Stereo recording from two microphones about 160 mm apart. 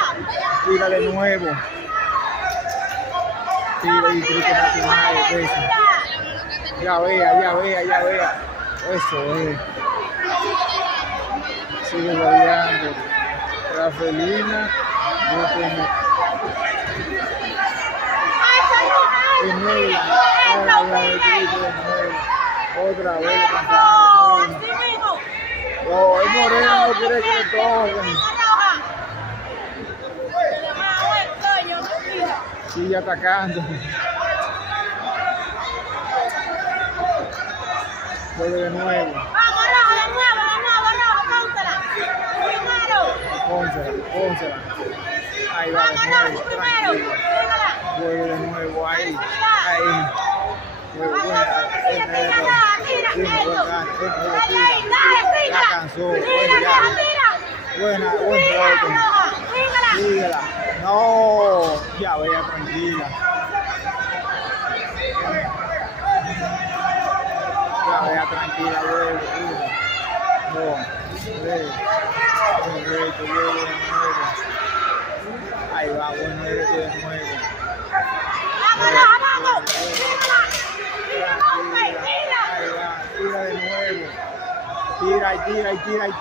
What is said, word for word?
Tira de nuevo. Tira y triple nacional. Eso. Ya vea, ya vea, ya vea. Eso es. Sigue variando. Rafelina. No tiene. De nuevo. Ahora la de triple de nuevo. Otra vez. No, el Moreno no quiere que le toquen. Sigue atacando. Vuelve de nuevo. Vamos, Rojo, de nuevo, de nuevo, Rojo, pónsela. Primero. Pónsela, pónsela. Ahí va de nuevo. Primero. Vuelve de nuevo, ahí. Ahí. Vuelve, ya cansó. Buena, buen roto. Síguela. No, ya vea, tranquila. Ya vea, tranquila, vuelve, vuelve. No, vuelve. Buen reto, vuelve de nuevo. Ahí va, buen reto de nuevo. Tranquila, ahí va, tira de nuevo. Tira y tira y tira y tira.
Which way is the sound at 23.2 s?
15° right (ahead or behind).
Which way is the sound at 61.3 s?
20° left (ahead or behind).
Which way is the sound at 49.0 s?
15° right (ahead or behind).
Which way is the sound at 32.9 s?
15° left (ahead or behind).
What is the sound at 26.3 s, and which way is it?
A child's voice, 10° right (ahead or behind).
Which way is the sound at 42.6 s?
15° right (ahead or behind).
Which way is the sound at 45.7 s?
15° right (ahead or behind).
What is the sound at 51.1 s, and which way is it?
A child's voice, 15° right (ahead or behind).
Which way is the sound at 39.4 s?
15° right (ahead or behind).